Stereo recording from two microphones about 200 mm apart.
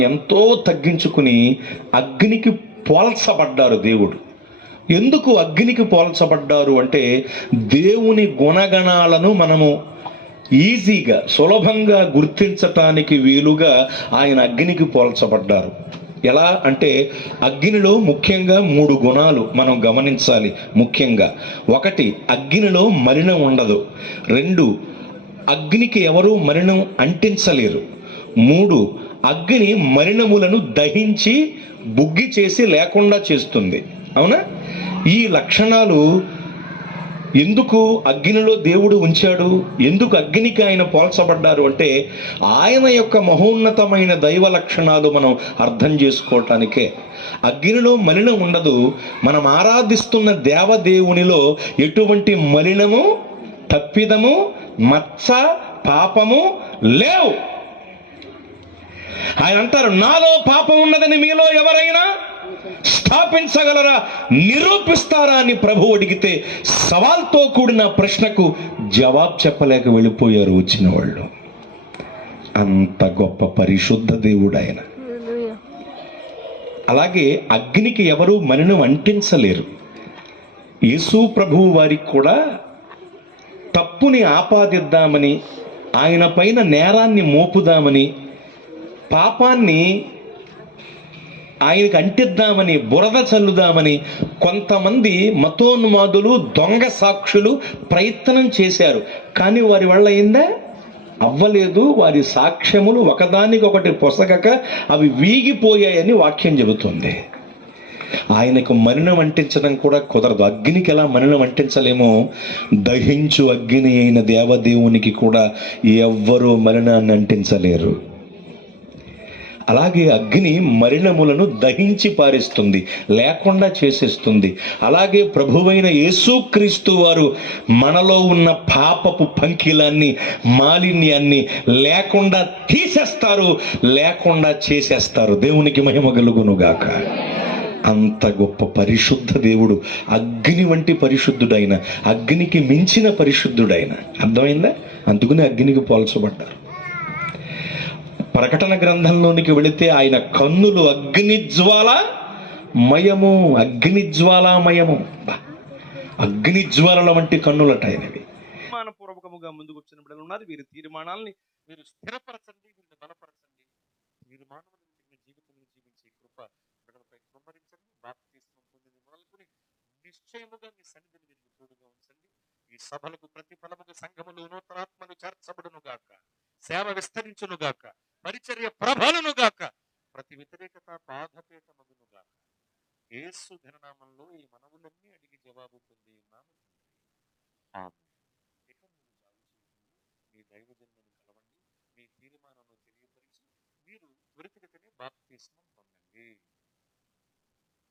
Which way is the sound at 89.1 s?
55° right (ahead or behind).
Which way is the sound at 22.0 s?
50° right (ahead or behind).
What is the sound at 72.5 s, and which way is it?
A man's voice, 55° right (ahead or behind).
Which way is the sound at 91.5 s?
50° right (ahead or behind).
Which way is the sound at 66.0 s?
55° right (ahead or behind).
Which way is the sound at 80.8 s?
55° right (ahead or behind).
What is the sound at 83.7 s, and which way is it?
A man's voice, 55° right (ahead or behind).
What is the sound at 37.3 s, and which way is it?
Speech, 50° right (ahead or behind).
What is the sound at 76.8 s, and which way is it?
A man's voice, 55° right (ahead or behind).